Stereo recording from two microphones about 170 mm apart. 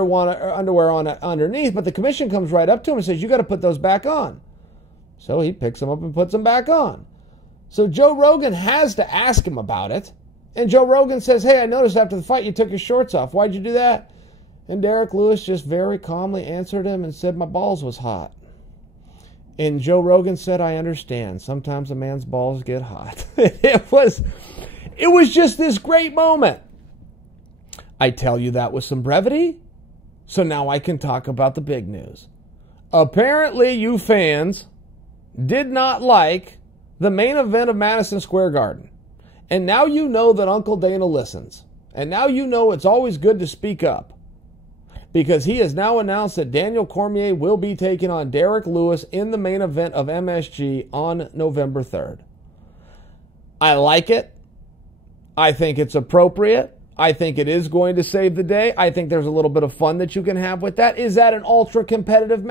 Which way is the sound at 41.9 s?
20° left (ahead or behind).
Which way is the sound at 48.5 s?
35° left (ahead or behind).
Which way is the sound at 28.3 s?
15° left (ahead or behind).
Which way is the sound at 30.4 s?
35° left (ahead or behind).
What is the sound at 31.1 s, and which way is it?
Speech, 10° left (ahead or behind).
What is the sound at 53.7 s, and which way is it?
A man's voice, 20° left (ahead or behind).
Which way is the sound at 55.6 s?
15° left (ahead or behind).